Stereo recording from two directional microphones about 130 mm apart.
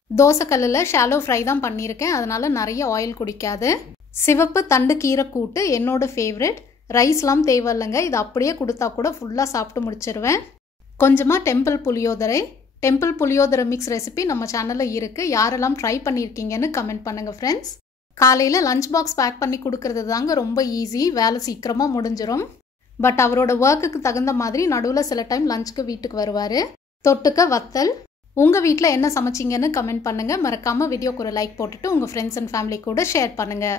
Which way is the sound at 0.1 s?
20° left (ahead or behind).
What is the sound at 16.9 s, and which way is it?
A woman's voice, 25° left (ahead or behind).